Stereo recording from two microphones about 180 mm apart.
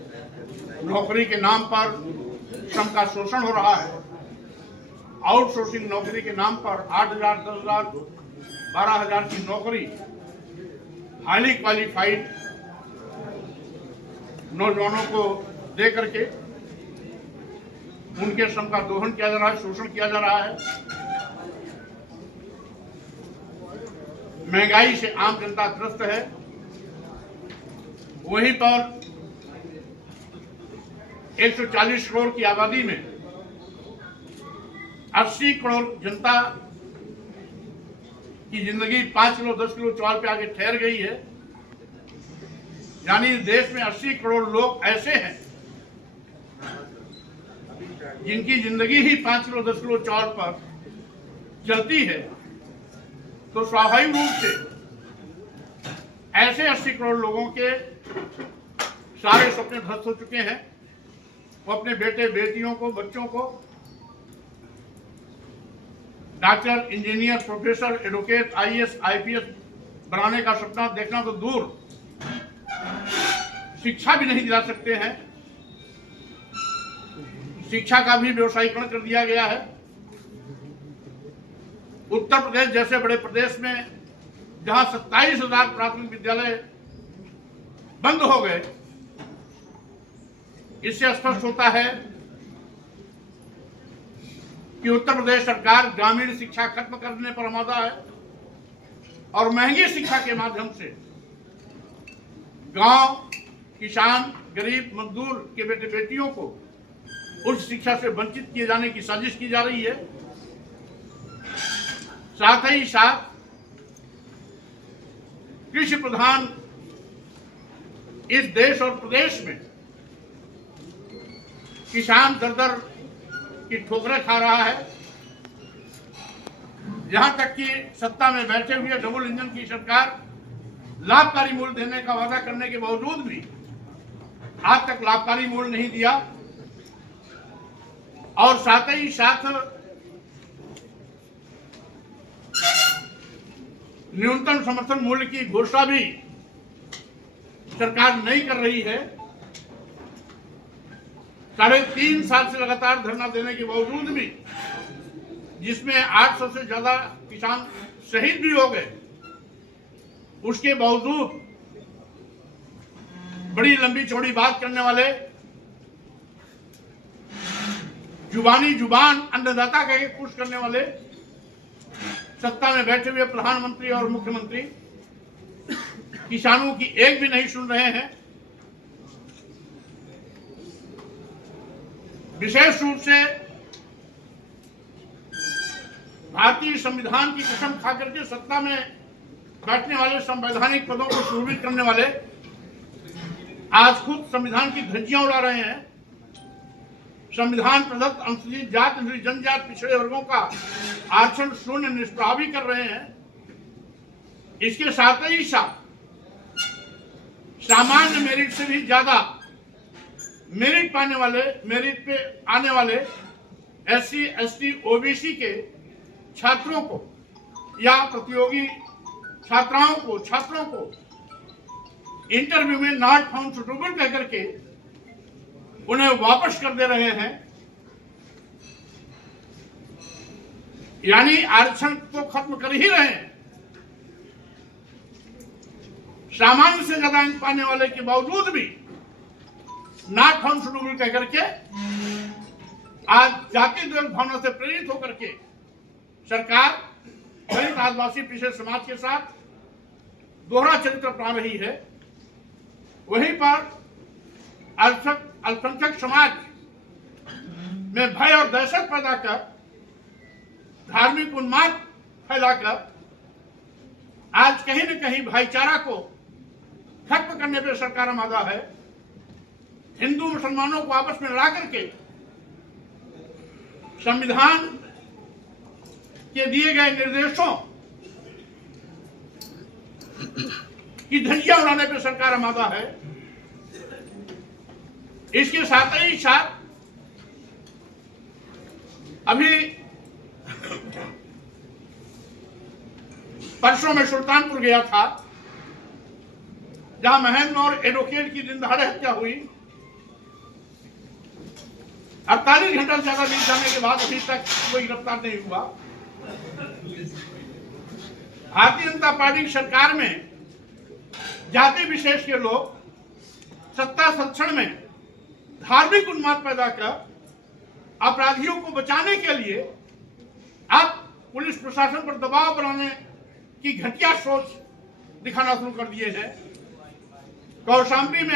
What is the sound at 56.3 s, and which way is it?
A man's voice, 10° right (ahead or behind).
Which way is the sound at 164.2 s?
5° right (ahead or behind).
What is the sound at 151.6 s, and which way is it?
A man's voice, 5° right (ahead or behind).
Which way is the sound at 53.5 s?
10° right (ahead or behind).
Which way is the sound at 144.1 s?
5° right (ahead or behind).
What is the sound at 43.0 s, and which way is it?
A man's voice, 5° right (ahead or behind).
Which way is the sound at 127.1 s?
5° right (ahead or behind).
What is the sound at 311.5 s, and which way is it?
A man's voice, 10° right (ahead or behind).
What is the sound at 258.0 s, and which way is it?
A woman's voice, 10° right (ahead or behind).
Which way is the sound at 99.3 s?
10° right (ahead or behind).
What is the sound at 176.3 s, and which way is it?
A man's voice, 10° right (ahead or behind).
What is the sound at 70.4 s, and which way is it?
A man's voice, 10° right (ahead or behind).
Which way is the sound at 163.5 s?
10° right (ahead or behind).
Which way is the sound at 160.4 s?
5° right (ahead or behind).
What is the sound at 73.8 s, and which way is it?
A man's voice, 10° right (ahead or behind).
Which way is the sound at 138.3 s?
10° right (ahead or behind).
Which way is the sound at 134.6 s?
10° right (ahead or behind).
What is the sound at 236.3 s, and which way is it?
A man's voice, 10° right (ahead or behind).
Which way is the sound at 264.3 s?
10° right (ahead or behind).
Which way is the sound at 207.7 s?
10° right (ahead or behind).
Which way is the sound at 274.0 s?
10° right (ahead or behind).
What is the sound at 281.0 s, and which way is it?
A woman's voice, 10° right (ahead or behind).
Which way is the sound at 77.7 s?
10° right (ahead or behind).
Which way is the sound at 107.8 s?
10° right (ahead or behind).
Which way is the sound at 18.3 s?
10° right (ahead or behind).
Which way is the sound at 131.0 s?
10° right (ahead or behind).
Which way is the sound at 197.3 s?
10° right (ahead or behind).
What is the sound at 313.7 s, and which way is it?
A man's voice, 10° right (ahead or behind).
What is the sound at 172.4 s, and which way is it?
A man's voice, 10° right (ahead or behind).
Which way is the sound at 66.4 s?
5° right (ahead or behind).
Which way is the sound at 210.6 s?
10° right (ahead or behind).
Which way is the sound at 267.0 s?
10° right (ahead or behind).